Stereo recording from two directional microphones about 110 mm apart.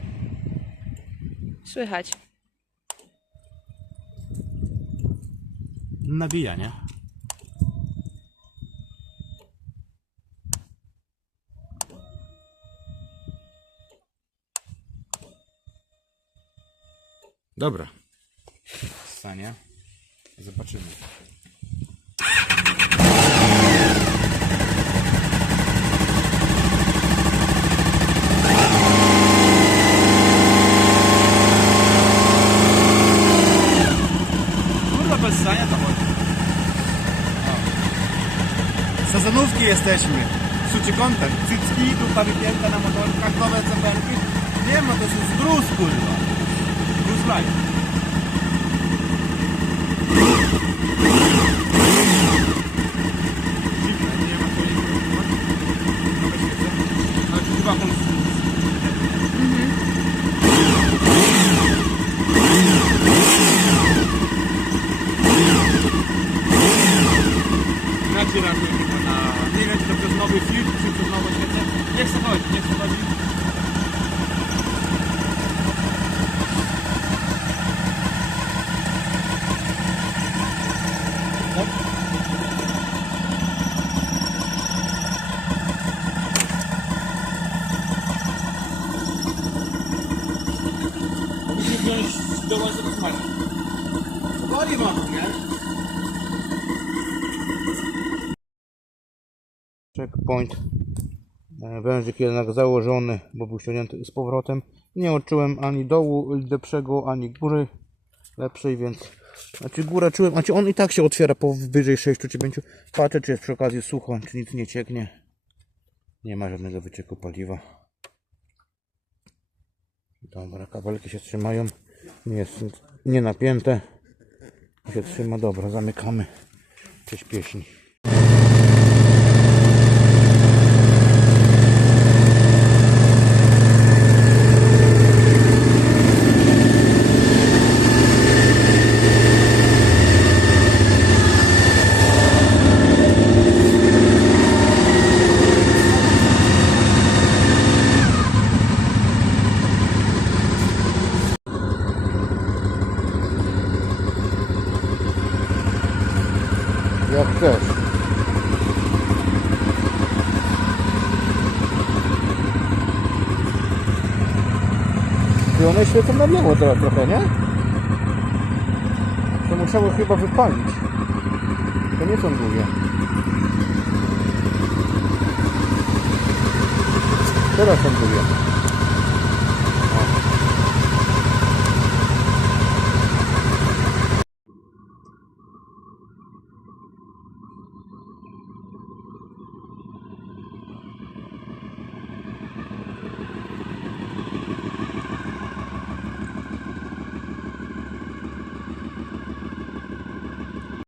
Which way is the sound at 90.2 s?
Centre (ahead or behind).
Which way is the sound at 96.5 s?
5° left (ahead or behind).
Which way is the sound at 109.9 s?
30° right (ahead or behind).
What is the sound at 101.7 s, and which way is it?
Speech, 15° right (ahead or behind).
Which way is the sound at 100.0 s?
5° right (ahead or behind).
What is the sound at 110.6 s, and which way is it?
Speech, centre (ahead or behind).